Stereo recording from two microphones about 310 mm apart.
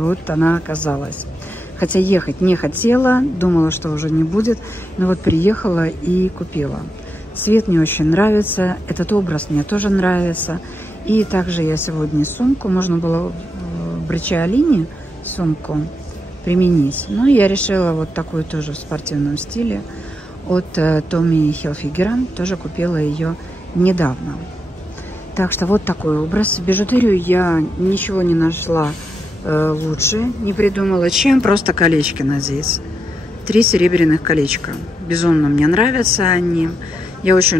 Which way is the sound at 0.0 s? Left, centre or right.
Centre.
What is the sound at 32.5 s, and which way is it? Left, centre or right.
Speech, right.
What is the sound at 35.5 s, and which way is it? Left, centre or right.
Speech, right.